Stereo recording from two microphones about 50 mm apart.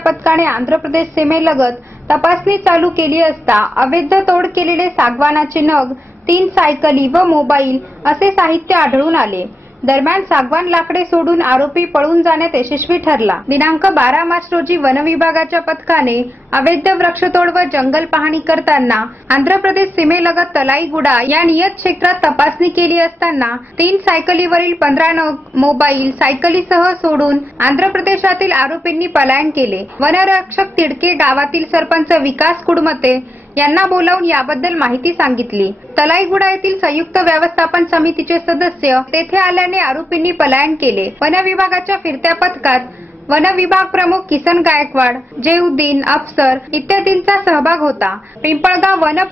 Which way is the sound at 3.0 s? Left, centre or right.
Right.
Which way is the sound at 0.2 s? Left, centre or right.
Right.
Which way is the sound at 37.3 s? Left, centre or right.
Right.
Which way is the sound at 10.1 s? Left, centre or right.
Right.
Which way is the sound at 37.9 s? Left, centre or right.
Right.